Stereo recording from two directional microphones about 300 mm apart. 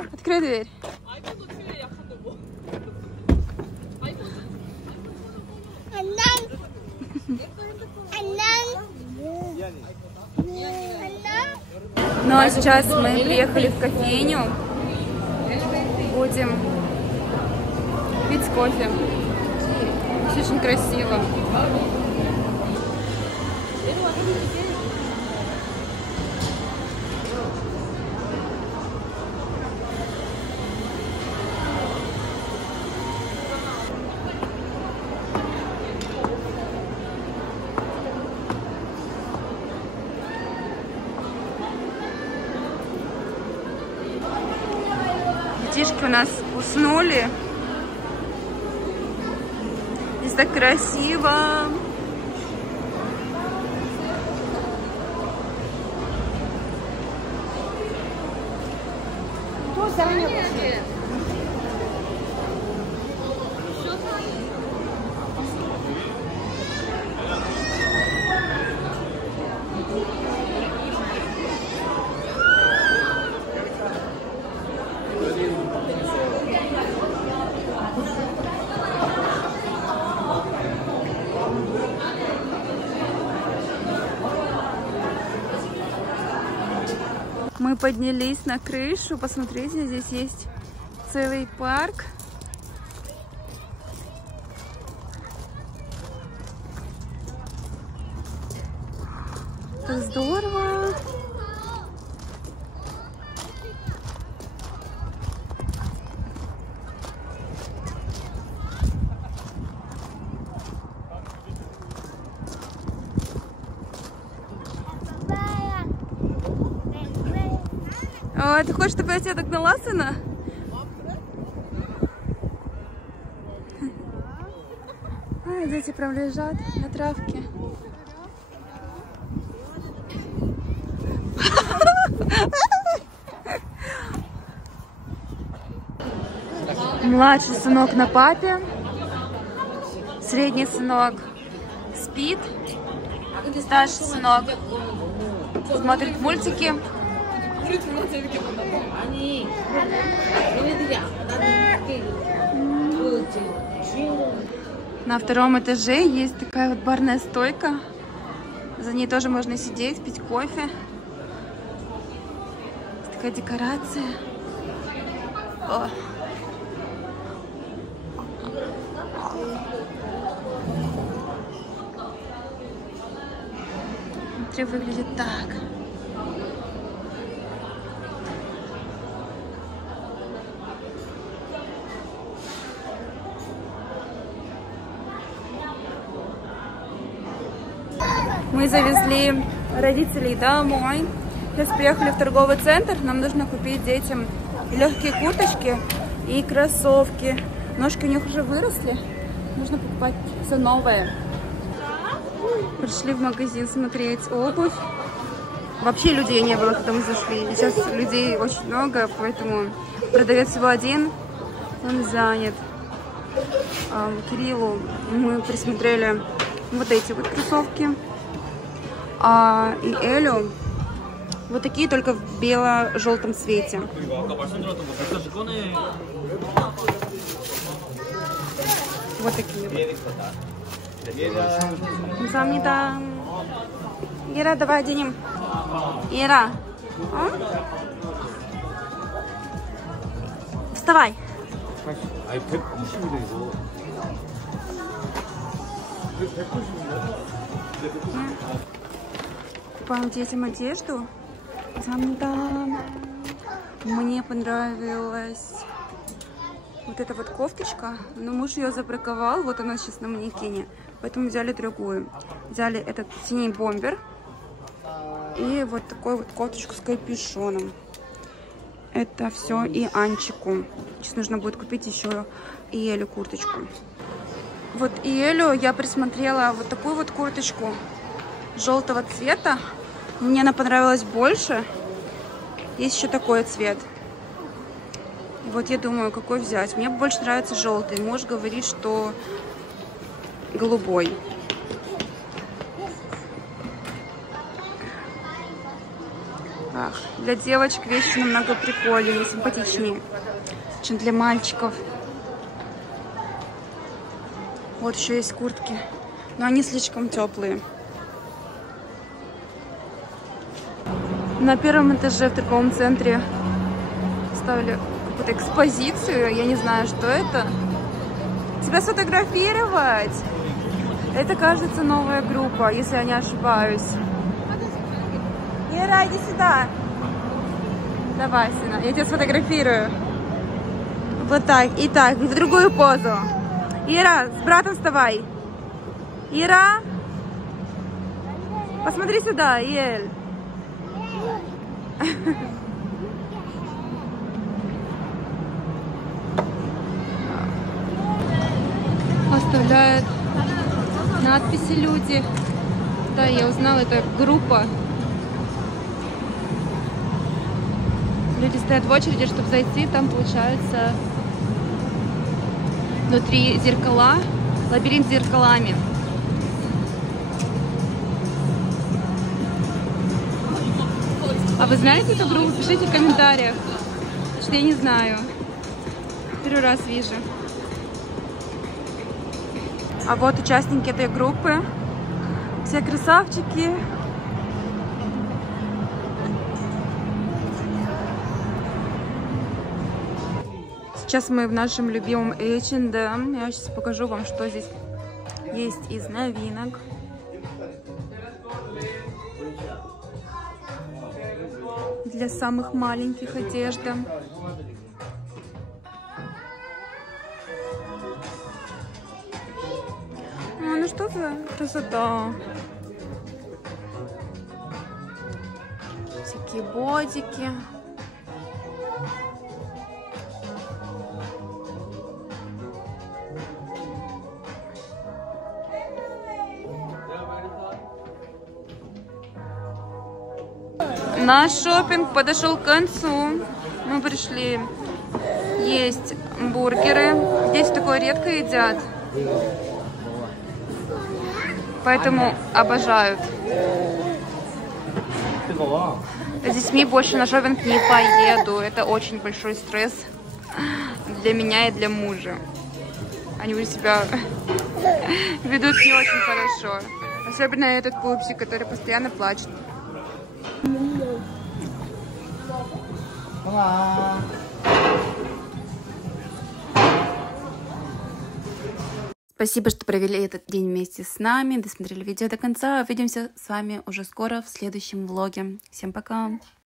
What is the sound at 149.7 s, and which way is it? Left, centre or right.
Speech, left.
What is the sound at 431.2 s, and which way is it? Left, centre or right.
A woman's voice, centre.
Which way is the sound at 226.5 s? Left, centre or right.
Centre.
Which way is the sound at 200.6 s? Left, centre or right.
Centre.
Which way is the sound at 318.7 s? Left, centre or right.
Centre.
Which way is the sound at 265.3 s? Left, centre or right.
Centre.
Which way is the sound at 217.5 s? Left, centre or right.
Centre.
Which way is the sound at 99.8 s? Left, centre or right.
Centre.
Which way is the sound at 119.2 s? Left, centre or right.
Centre.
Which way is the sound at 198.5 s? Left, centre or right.
Centre.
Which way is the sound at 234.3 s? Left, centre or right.
Centre.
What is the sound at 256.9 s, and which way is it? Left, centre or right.
A woman's voice, centre.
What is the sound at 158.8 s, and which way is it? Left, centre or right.
A woman's voice, centre.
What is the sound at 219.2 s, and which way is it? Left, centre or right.
Speech, centre.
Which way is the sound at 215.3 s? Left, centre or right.
Centre.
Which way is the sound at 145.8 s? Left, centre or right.
Centre.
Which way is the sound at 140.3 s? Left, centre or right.
Centre.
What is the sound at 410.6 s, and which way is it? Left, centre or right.
A woman's voice, centre.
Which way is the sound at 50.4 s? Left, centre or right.
Centre.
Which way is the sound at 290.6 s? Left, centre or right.
Centre.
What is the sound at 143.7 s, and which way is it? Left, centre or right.
A woman's voice, centre.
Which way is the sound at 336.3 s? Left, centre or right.
Centre.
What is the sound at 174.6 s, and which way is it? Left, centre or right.
A woman's voice, centre.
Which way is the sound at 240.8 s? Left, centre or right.
Centre.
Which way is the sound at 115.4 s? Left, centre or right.
Centre.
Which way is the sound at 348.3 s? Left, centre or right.
Centre.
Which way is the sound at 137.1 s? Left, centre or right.
Centre.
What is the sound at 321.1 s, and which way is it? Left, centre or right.
Speech, centre.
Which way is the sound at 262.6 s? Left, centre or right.
Centre.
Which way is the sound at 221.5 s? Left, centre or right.
Centre.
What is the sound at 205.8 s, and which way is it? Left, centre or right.
Speech, centre.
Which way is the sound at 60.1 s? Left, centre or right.
Right.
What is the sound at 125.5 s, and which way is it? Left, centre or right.
Speech, centre.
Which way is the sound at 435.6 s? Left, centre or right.
Centre.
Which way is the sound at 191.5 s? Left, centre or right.
Centre.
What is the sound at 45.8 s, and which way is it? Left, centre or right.
Speech, centre.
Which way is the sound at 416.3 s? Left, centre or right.
Centre.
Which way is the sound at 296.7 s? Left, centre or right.
Centre.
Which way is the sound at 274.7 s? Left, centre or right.
Centre.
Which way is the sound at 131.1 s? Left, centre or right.
Centre.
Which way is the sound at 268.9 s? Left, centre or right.
Centre.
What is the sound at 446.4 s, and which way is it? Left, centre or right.
A woman's voice, centre.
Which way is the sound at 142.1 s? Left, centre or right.
Centre.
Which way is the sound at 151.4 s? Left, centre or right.
Left.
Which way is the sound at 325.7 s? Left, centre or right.
Centre.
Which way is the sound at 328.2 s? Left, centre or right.
Centre.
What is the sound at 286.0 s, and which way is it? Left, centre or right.
Speech, centre.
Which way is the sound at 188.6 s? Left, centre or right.
Centre.